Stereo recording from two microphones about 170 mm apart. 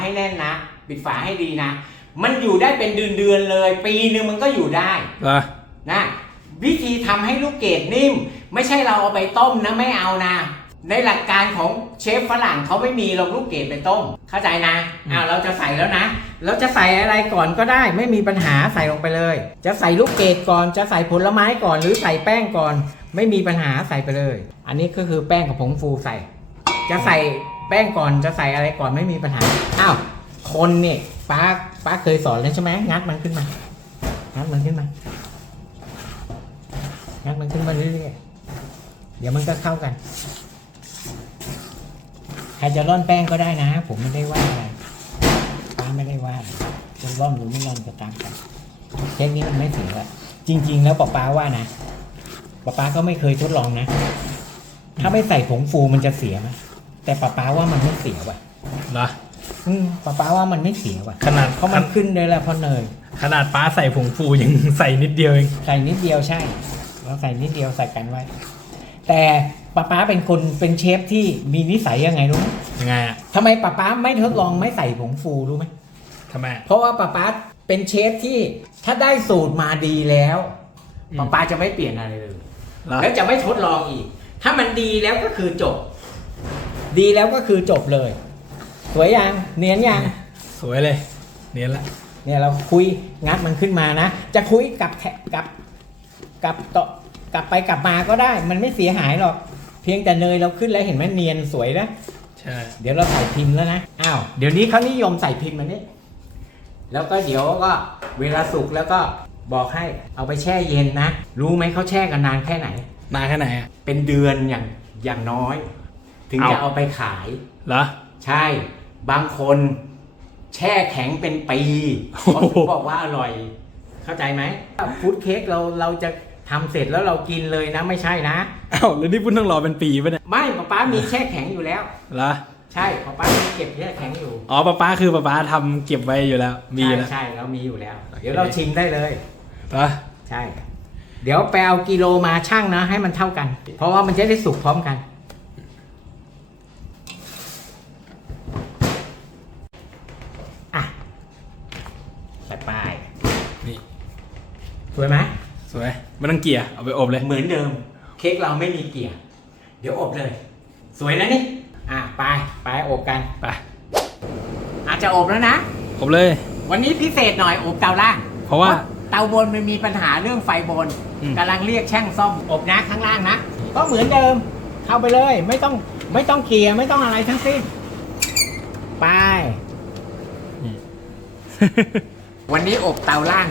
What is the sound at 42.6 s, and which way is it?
Speech, 35° left (ahead or behind).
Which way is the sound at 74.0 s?
35° left (ahead or behind).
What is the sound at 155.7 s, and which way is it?
Speech, centre (ahead or behind).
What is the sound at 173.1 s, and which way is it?
Speech, 30° right (ahead or behind).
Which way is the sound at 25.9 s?
10° left (ahead or behind).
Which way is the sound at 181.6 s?
Centre (ahead or behind).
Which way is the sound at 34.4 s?
15° left (ahead or behind).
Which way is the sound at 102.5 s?
Centre (ahead or behind).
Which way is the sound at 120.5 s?
5° left (ahead or behind).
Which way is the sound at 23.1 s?
5° left (ahead or behind).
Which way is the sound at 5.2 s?
Centre (ahead or behind).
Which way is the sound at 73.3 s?
20° left (ahead or behind).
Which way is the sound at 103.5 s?
35° left (ahead or behind).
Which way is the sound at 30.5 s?
25° left (ahead or behind).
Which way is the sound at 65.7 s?
35° left (ahead or behind).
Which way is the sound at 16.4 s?
5° left (ahead or behind).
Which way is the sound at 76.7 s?
30° left (ahead or behind).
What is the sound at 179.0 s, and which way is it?
Speech, 60° left (ahead or behind).